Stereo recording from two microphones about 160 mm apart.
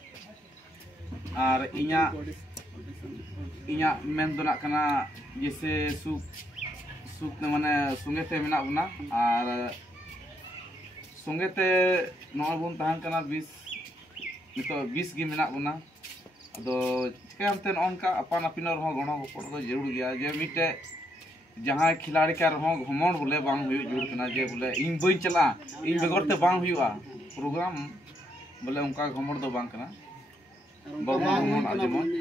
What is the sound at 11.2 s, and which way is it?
Speech, 10° left (ahead or behind).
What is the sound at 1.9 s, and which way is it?
Speech, 15° left (ahead or behind).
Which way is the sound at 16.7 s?
10° left (ahead or behind).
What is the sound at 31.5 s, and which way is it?
Speech, 5° left (ahead or behind).